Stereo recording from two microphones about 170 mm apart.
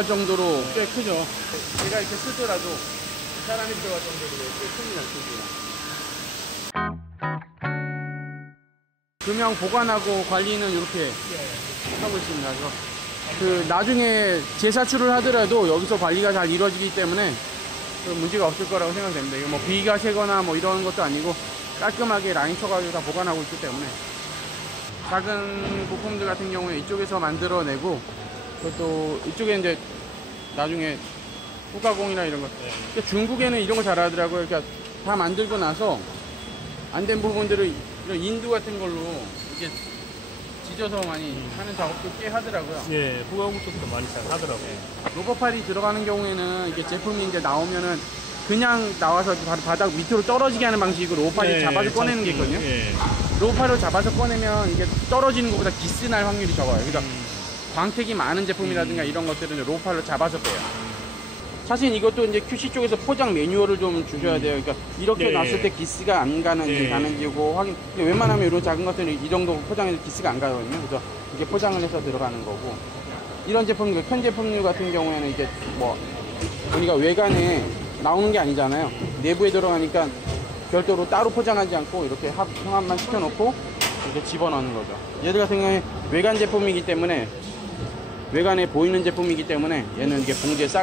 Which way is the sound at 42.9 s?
25° left (ahead or behind).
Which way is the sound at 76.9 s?
25° left (ahead or behind).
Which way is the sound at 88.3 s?
10° left (ahead or behind).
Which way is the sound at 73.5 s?
20° left (ahead or behind).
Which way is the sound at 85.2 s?
15° left (ahead or behind).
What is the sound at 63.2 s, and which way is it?
Speech, 10° left (ahead or behind).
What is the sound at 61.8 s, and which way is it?
Speech, 5° right (ahead or behind).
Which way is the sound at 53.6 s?
10° right (ahead or behind).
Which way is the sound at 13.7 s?
20° right (ahead or behind).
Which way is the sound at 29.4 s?
10° right (ahead or behind).